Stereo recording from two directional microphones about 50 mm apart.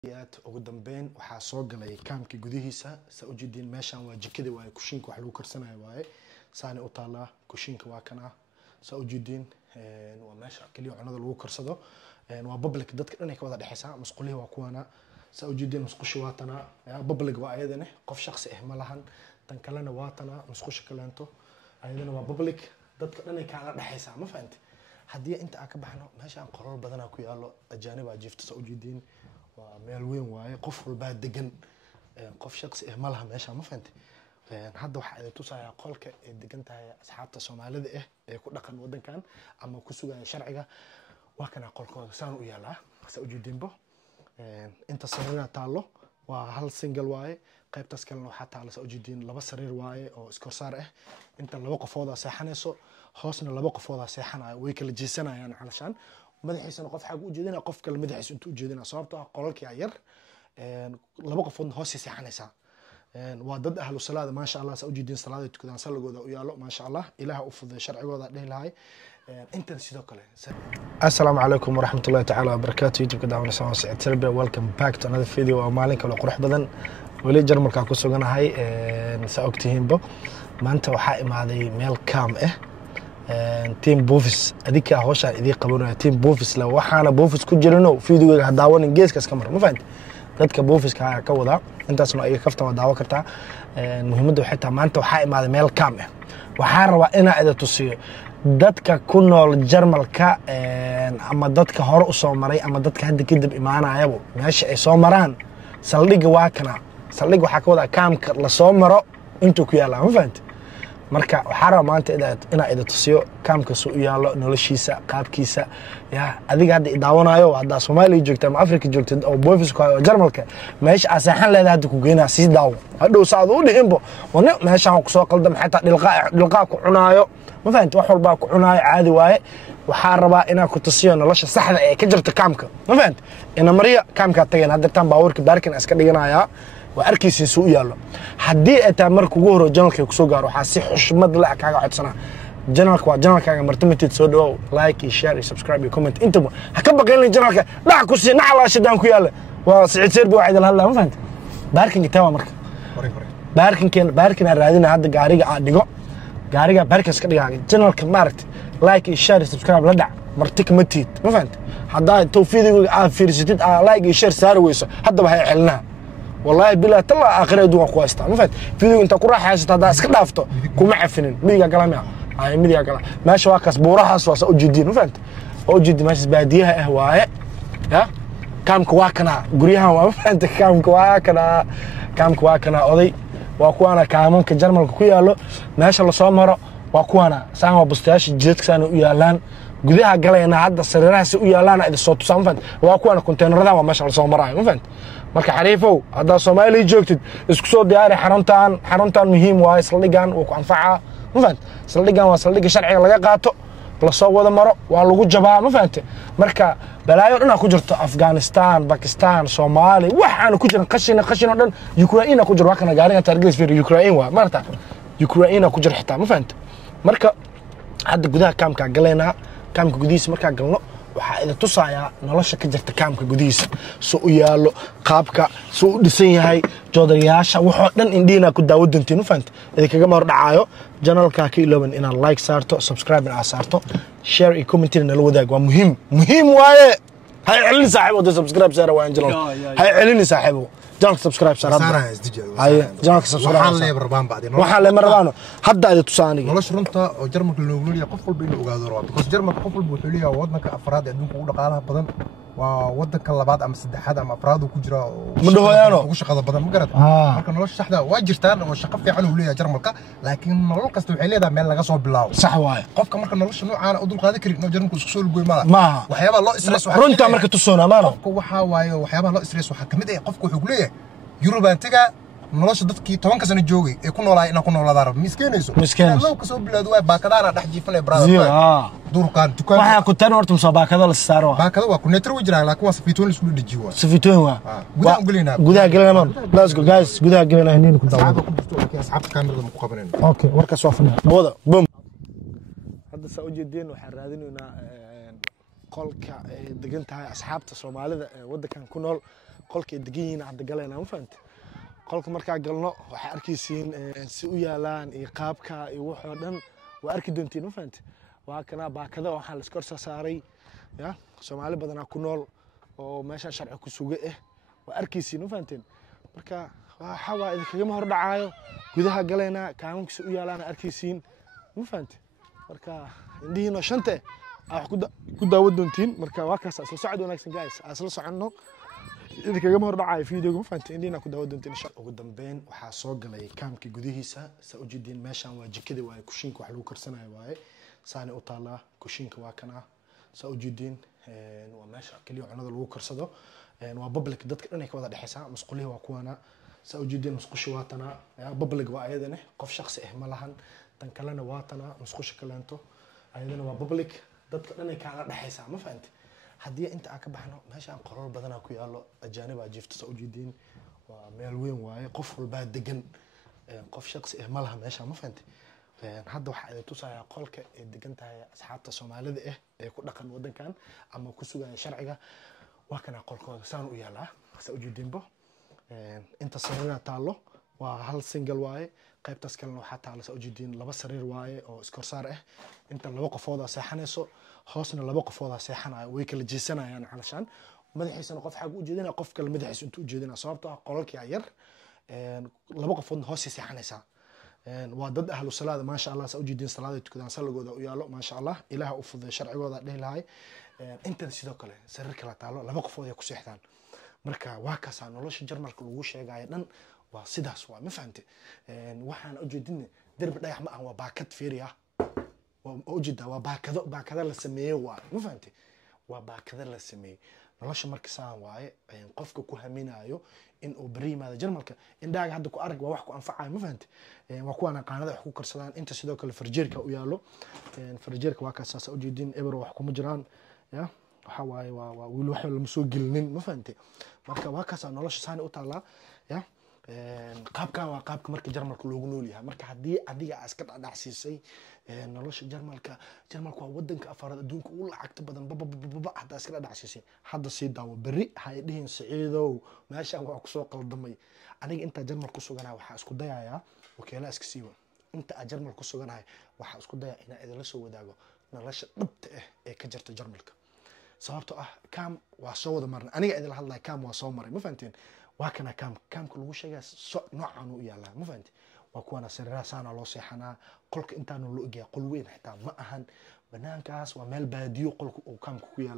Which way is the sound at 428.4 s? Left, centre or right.
Right.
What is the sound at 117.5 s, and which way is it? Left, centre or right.
Speech, left.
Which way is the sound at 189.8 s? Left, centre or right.
Left.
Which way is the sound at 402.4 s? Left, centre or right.
Right.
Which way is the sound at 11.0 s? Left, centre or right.
Centre.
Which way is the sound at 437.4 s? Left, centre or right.
Right.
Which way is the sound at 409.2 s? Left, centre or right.
Left.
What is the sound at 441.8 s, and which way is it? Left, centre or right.
Speech, right.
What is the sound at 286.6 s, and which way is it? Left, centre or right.
Speech, left.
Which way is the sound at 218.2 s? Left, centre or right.
Left.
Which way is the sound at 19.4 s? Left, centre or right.
Left.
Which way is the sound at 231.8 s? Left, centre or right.
Left.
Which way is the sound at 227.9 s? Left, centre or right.
Left.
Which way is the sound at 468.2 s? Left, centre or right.
Right.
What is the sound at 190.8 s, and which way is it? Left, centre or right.
Speech, left.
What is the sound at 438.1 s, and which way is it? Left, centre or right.
Speech, right.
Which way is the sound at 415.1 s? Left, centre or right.
Right.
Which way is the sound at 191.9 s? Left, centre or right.
Left.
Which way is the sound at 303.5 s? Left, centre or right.
Right.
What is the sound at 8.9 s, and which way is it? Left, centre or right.
Speech, right.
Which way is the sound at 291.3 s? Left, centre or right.
Left.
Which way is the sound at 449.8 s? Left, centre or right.
Centre.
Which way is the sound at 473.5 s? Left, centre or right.
Right.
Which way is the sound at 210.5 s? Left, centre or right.
Left.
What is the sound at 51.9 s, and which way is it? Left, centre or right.
Speech, right.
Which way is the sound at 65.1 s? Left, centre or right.
Centre.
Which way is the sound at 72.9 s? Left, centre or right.
Centre.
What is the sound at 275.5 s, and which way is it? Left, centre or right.
Speech, left.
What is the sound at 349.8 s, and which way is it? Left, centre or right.
Speech, right.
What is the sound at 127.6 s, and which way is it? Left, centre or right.
Speech, left.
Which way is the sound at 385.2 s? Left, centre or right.
Right.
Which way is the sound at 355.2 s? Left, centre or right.
Left.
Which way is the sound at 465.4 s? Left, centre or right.
Right.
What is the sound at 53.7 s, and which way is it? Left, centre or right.
Speech, right.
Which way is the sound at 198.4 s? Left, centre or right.
Left.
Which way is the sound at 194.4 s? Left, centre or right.
Left.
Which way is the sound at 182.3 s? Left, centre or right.
Centre.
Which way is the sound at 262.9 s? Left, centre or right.
Left.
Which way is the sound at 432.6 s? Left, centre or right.
Right.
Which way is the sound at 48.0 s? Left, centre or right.
Left.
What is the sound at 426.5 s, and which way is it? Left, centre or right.
Speech, right.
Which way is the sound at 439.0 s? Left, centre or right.
Right.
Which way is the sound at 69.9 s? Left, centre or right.
Left.